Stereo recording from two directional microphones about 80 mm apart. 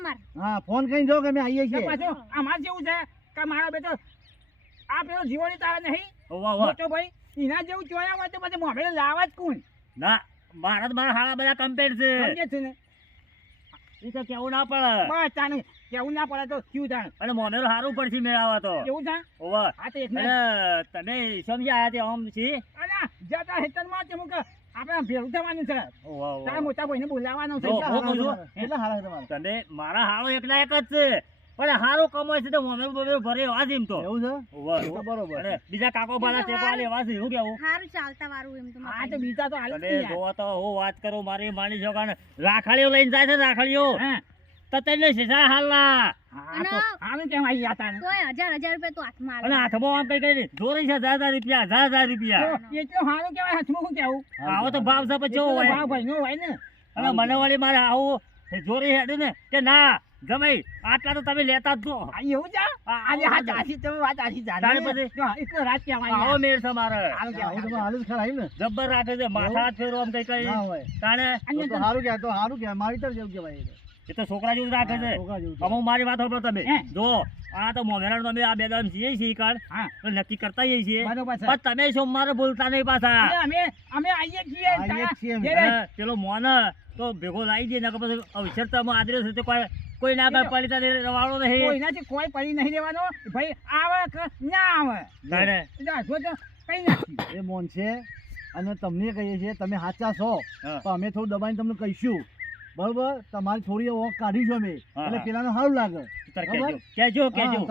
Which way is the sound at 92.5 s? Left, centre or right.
Right.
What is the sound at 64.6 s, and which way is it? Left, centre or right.
Speech, right.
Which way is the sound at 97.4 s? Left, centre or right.
Right.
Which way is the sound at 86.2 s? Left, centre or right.
Right.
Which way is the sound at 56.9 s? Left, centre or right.
Right.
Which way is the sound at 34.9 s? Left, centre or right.
Right.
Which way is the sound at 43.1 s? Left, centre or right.
Right.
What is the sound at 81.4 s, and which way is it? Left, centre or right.
Speech, right.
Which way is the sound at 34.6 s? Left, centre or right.
Right.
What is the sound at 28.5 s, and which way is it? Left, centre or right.
Speech, right.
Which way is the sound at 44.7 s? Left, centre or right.
Right.